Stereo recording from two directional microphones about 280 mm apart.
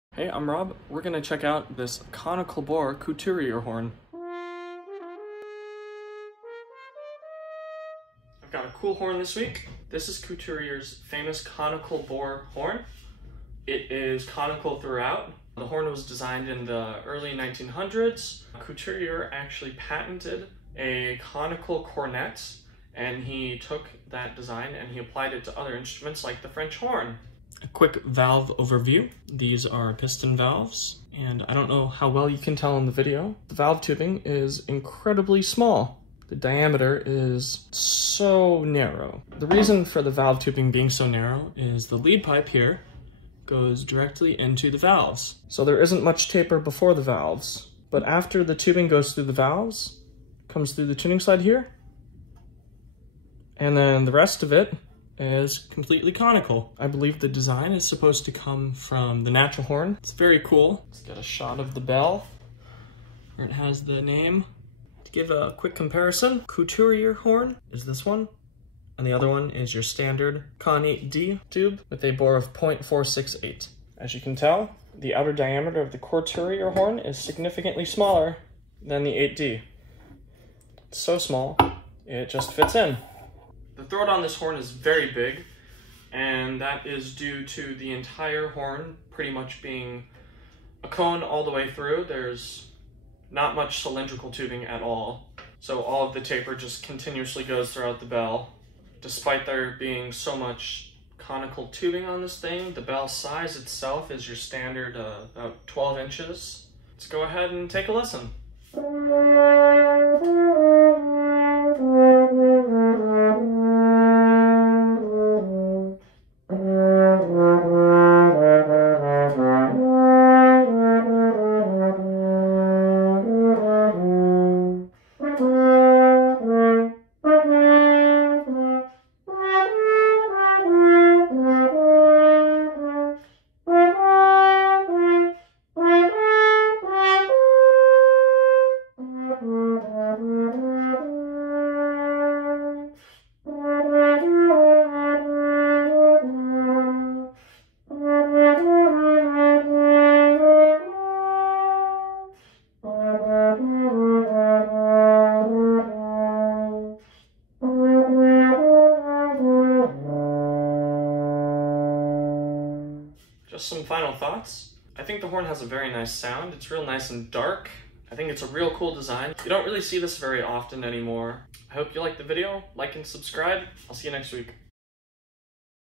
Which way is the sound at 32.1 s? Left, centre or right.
Centre.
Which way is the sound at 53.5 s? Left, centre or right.
Centre.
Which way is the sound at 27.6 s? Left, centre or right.
Centre.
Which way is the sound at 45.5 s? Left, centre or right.
Centre.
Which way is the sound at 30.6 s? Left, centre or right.
Left.